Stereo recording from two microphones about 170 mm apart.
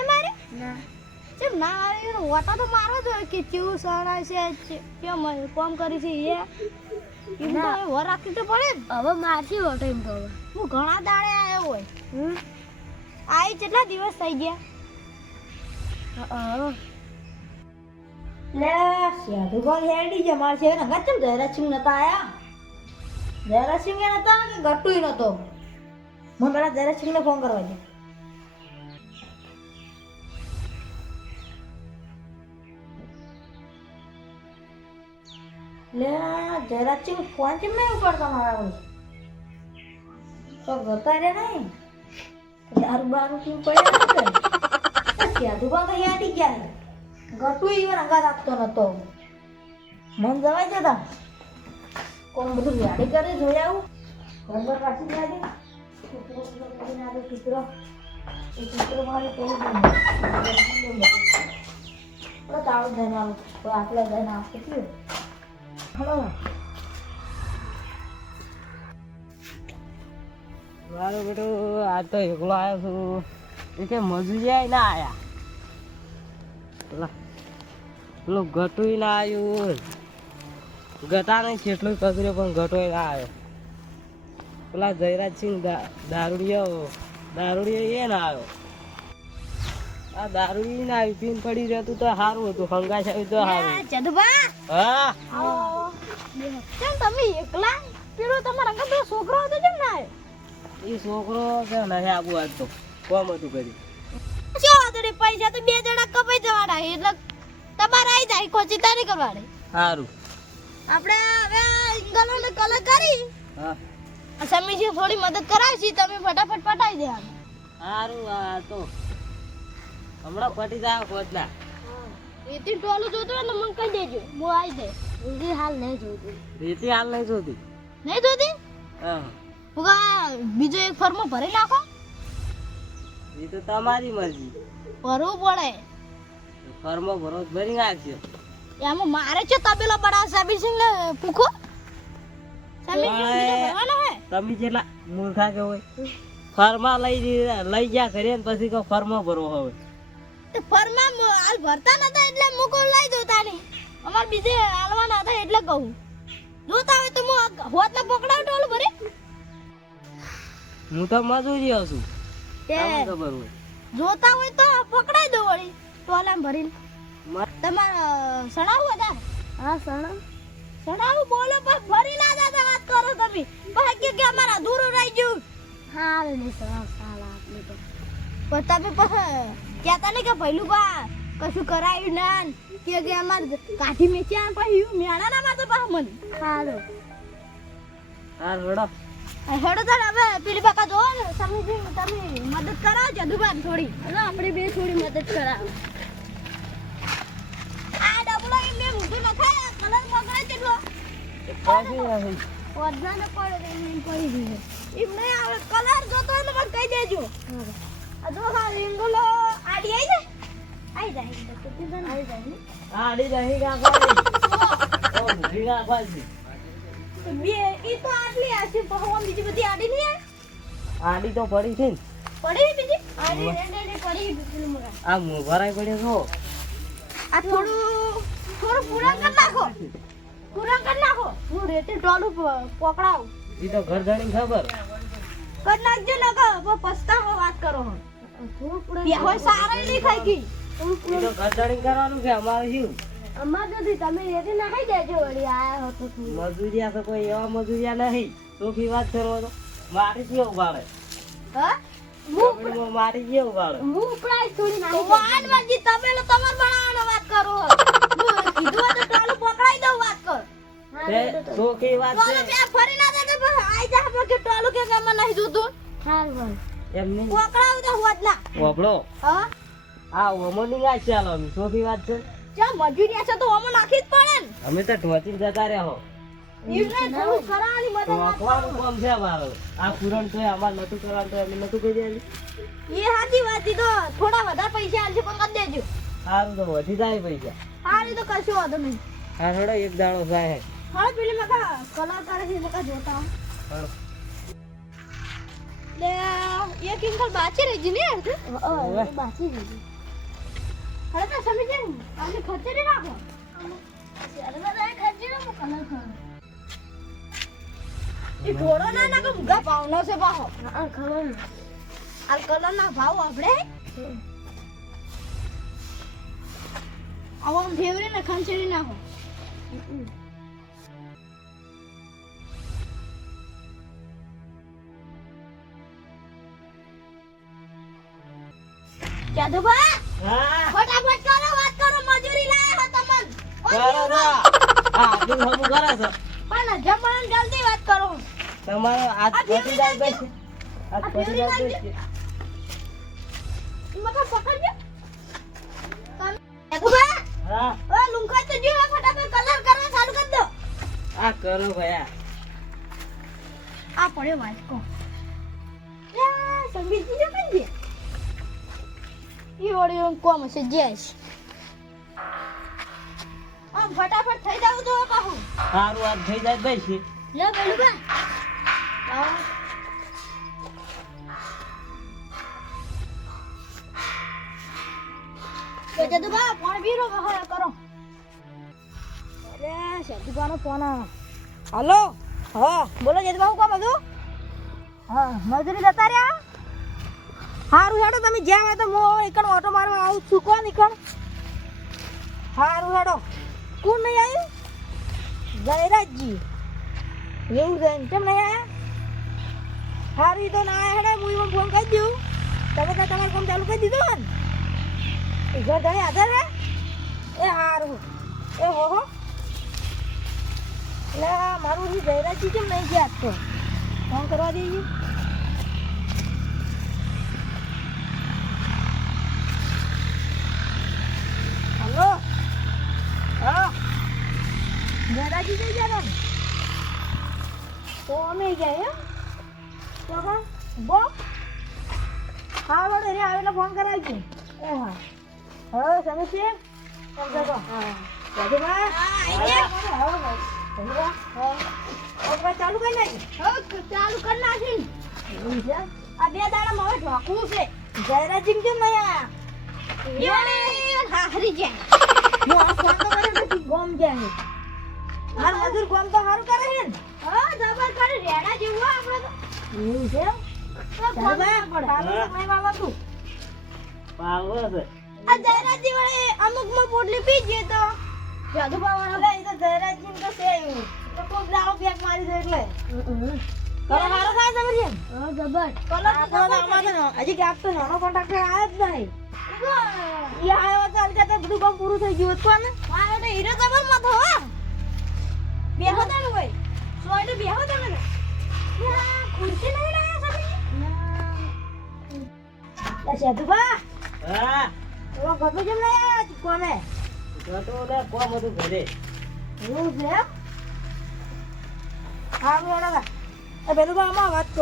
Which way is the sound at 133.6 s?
10° right (ahead or behind).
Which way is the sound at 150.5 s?
40° left (ahead or behind).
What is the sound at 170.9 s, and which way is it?
Speech, 35° left (ahead or behind).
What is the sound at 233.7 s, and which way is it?
Speech, centre (ahead or behind).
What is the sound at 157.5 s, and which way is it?
A child's voice, 10° left (ahead or behind).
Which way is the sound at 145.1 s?
25° right (ahead or behind).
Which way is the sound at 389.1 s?
30° left (ahead or behind).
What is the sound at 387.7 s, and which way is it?
A woman's voice, 15° left (ahead or behind).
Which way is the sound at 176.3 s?
Centre (ahead or behind).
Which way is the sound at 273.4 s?
35° left (ahead or behind).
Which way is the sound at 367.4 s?
90° left.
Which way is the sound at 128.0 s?
Centre (ahead or behind).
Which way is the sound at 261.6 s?
90° left.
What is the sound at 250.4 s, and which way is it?
Speech, centre (ahead or behind).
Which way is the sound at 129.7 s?
10° left (ahead or behind).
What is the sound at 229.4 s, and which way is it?
Music, 20° left (ahead or behind).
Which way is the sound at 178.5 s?
45° left (ahead or behind).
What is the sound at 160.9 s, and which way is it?
Speech, 40° left (ahead or behind).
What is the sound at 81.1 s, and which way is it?
Speech, 35° left (ahead or behind).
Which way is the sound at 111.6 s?
30° left (ahead or behind).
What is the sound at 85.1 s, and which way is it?
Speech, 45° left (ahead or behind).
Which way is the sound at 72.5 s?
30° left (ahead or behind).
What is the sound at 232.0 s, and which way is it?
Speech, 20° right (ahead or behind).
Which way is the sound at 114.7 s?
Centre (ahead or behind).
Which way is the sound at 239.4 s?
15° left (ahead or behind).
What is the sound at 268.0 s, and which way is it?
Speech, 15° left (ahead or behind).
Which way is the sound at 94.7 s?
Centre (ahead or behind).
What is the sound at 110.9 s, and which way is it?
Speech, 65° left (ahead or behind).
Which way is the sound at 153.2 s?
40° left (ahead or behind).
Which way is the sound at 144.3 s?
35° right (ahead or behind).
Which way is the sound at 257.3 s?
Centre (ahead or behind).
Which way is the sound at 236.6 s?
40° right (ahead or behind).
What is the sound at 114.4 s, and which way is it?
Speech, centre (ahead or behind).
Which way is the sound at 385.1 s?
5° left (ahead or behind).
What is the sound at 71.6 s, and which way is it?
Speech, 40° left (ahead or behind).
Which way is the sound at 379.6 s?
Centre (ahead or behind).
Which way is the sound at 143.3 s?
5° left (ahead or behind).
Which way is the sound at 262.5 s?
70° left (ahead or behind).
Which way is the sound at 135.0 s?
5° left (ahead or behind).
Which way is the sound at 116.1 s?
15° left (ahead or behind).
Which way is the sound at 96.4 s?
5° left (ahead or behind).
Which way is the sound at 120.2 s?
5° left (ahead or behind).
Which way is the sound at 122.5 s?
15° left (ahead or behind).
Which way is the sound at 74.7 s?
10° left (ahead or behind).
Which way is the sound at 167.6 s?
50° left (ahead or behind).